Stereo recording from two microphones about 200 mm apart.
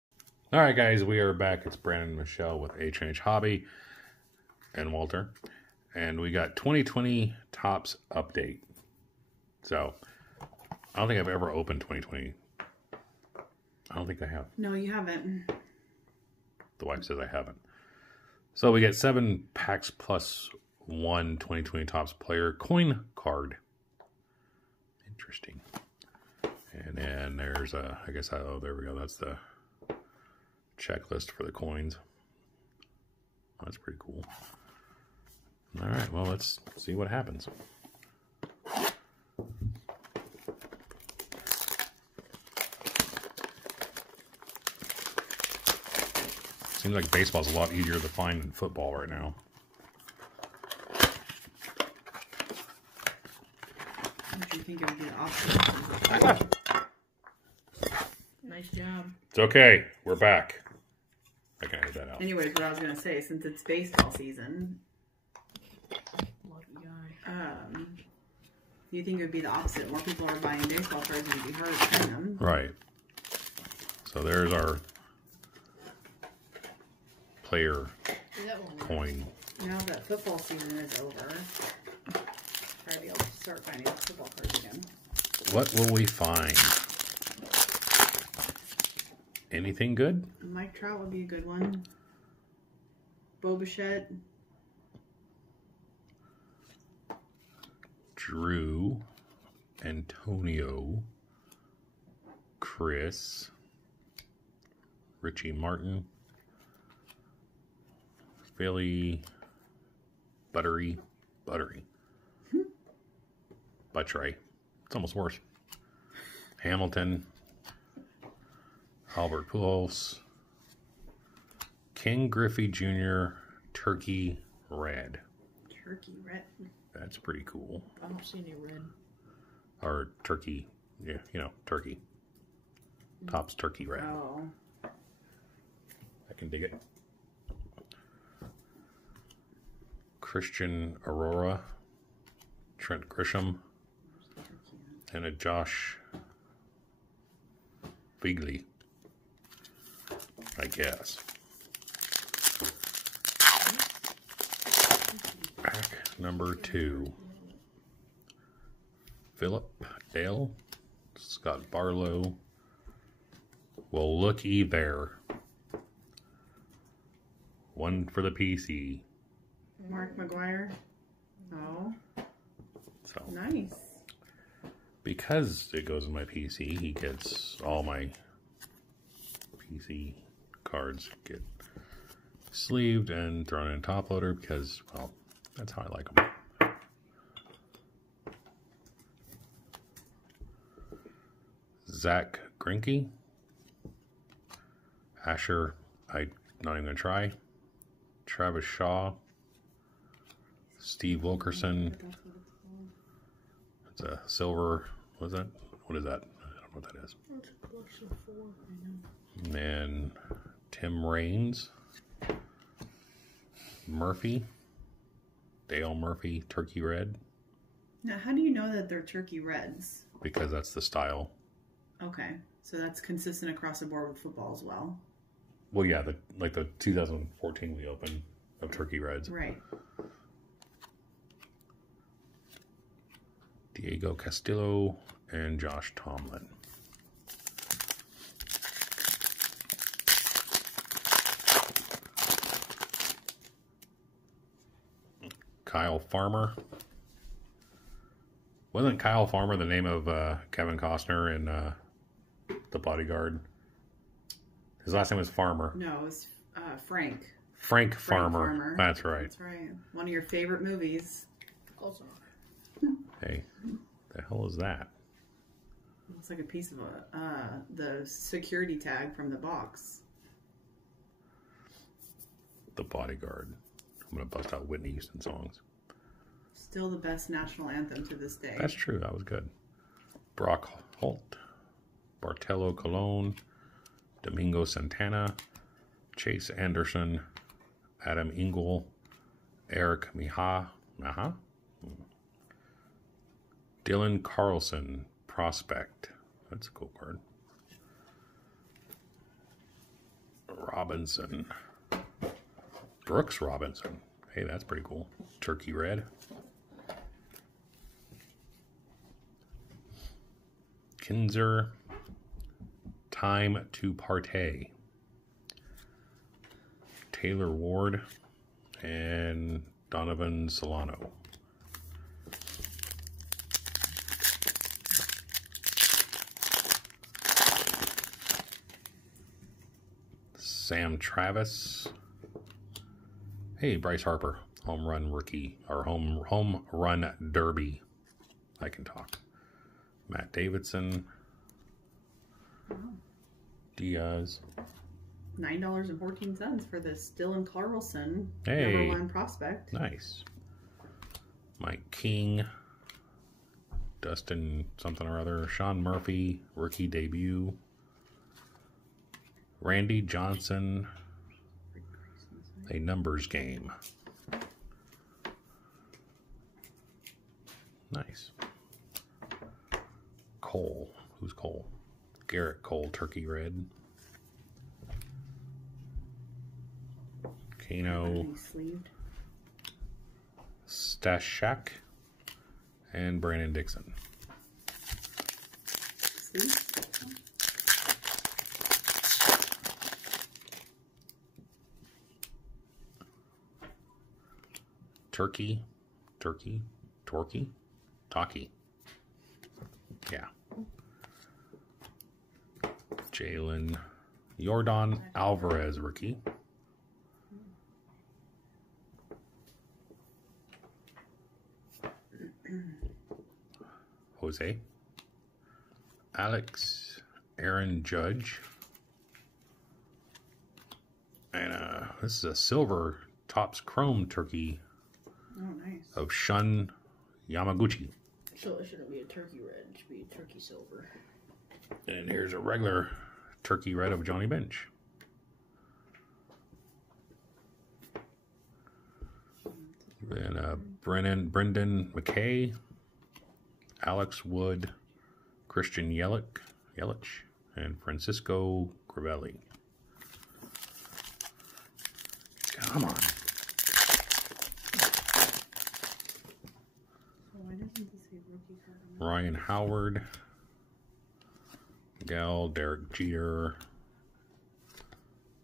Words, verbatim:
Alright guys, we are back. It's Brandon and Michelle with H and H Hobby and Walter. And we got twenty twenty Topps update. So, I don't think I've ever opened twenty twenty. I don't think I have. No, you haven't. The wife says I haven't. So we get seven packs plus one twenty twenty Topps player coin card. Interesting. And then there's a, I guess, oh, there we go. That's the checklist for the coins. That's pretty cool. All right, well, let's see what happens. Seems like baseball's a lot easier to find than football right now. What do you think it would be awesome? Nice job. It's okay. We're back. I can edit that out. Anyways, what I was going to say, since it's baseball season, lucky guy. Um, you think it would be the opposite? More people are buying baseball cards than you'd be hurt paying them. Right. So there's our player coin. Now that football season is over, try to be able to start finding football cards again. What will we find? Anything good? Mike Trout would be a good one. Bo Bichette. Drew. Antonio. Chris. Richie Martin. Philly. Buttery. Buttery. Hmm. Buttery. It's almost worse. Hamilton. Albert Pujols, King Griffey Junior, Turkey Red. Turkey Red. That's pretty cool. I don't see any red. Or turkey, yeah, you know, turkey. Topps Turkey Red. Oh. I can dig it. Christian Aurora, Trent Grisham, and a Josh Bigley. I guess. Pack number two. Philip Dale, Scott Barlow. Well, looky there. One for the P C. Mark McGuire. Oh. So nice. Because it goes in my P C, he gets all my P C cards get sleeved and thrown in a top loader because, well, that's how I like them. Zach Greinke, Asher, I'm not even gonna try. Travis Shaw, Steve Wilkerson. It's a silver. What is that? What is that? I don't know what that is. And then Tim Raines, Murphy, Dale Murphy, Turkey Red. Now, how do you know that they're Turkey Reds? Because that's the style. Okay, so that's consistent across the board with football as well. Well, yeah, the like the two thousand fourteen we opened of Turkey Reds. Right. Diego Castillo and Josh Tomlin. Kyle Farmer. Wasn't Kyle Farmer the name of uh, Kevin Costner in uh, The Bodyguard? His last name was Farmer. No, it was uh, Frank. Frank, Frank Farmer. Farmer. That's right. That's right. One of your favorite movies. Also. Hey, the hell is that? Looks like a piece of a, uh, the security tag from the box. The Bodyguard. I'm going to bust out Whitney Houston songs. Still the best national anthem to this day. That's true. That was good. Brock Holt, Bartolo Colon, Domingo Santana, Chase Anderson, Adam Engel, Eric Miha, uh-huh. Dylan Carlson, Prospect. That's a cool card. Robinson. Brooks Robinson. Hey, that's pretty cool. Turkey red. Kinzer. Time to Partay. Taylor Ward. And Donovan Solano. Sam Travis. Hey, Bryce Harper, home run rookie, or home home run derby. I can talk. Matt Davidson. Diaz. Nine dollars and fourteen cents for this Dylan Carlson. Hey, number one prospect. Nice. Mike King. Dustin something or other. Sean Murphy, rookie debut. Randy Johnson, a numbers game. Nice. Cole. Who's Cole? Garrett Cole, turkey red. Kano. Stashak. And Brandon Dixon. Sleeve? Turkey, turkey, torquey, talkie. Yeah. Jalen Yordan Alvarez, rookie. Jose. Alex Aaron Judge. And uh, this is a silver Topps Chrome turkey. Oh, nice. Of Shun Yamaguchi. So it shouldn't be a turkey red. It should be a turkey silver. And here's a regular turkey red of Johnny Bench. Then uh, Brennan, Brendan McKay, Alex Wood, Christian Yelich, Yelich, and Francisco Crivelli. Come on. Ryan Howard, Gal, Derek Jeter,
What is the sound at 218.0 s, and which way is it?
Speech, 55° right (ahead or behind).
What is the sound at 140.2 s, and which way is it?
Speech, centre (ahead or behind).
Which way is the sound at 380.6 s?
Centre (ahead or behind).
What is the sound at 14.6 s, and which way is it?
Speech, 55° right (ahead or behind).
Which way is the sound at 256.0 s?
50° right (ahead or behind).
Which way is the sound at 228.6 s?
15° right (ahead or behind).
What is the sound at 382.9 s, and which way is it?
Speech, centre (ahead or behind).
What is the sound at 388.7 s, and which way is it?
Crumpling, 5° left (ahead or behind).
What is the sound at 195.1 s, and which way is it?
Speech, 5° left (ahead or behind).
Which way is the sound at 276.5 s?
55° right (ahead or behind).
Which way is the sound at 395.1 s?
Centre (ahead or behind).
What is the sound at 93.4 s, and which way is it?
Speech, 55° right (ahead or behind).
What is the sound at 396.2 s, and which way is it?
Speech, centre (ahead or behind).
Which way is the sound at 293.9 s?
Centre (ahead or behind).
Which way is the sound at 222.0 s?
55° right (ahead or behind).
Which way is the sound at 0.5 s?
10° right (ahead or behind).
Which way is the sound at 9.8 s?
Centre (ahead or behind).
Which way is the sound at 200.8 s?
5° left (ahead or behind).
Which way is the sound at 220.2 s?
5° left (ahead or behind).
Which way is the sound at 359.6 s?
Centre (ahead or behind).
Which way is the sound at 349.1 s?
50° right (ahead or behind).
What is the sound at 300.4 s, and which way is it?
Speech, 5° left (ahead or behind).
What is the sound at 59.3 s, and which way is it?
Speech, centre (ahead or behind).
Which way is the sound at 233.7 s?
Centre (ahead or behind).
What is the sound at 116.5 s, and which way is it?
Speech, centre (ahead or behind).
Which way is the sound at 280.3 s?
Centre (ahead or behind).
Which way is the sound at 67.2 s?
55° right (ahead or behind).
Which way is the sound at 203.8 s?
Centre (ahead or behind).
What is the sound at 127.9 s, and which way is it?
Speech, 55° right (ahead or behind).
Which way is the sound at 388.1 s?
15° left (ahead or behind).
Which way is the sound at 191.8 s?
Centre (ahead or behind).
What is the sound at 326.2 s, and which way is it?
Crumpling, 10° left (ahead or behind).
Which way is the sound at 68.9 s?
55° right (ahead or behind).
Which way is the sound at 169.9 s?
55° right (ahead or behind).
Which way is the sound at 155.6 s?
5° right (ahead or behind).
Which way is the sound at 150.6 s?
5° right (ahead or behind).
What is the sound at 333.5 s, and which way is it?
Speech, centre (ahead or behind).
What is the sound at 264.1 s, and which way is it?
Speech, 5° left (ahead or behind).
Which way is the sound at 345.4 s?
55° right (ahead or behind).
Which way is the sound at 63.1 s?
55° right (ahead or behind).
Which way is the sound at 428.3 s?
45° right (ahead or behind).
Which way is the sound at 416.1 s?
Centre (ahead or behind).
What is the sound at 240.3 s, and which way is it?
Crumpling, 10° left (ahead or behind).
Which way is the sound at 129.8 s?
5° left (ahead or behind).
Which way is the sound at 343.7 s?
15° right (ahead or behind).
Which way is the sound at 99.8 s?
5° left (ahead or behind).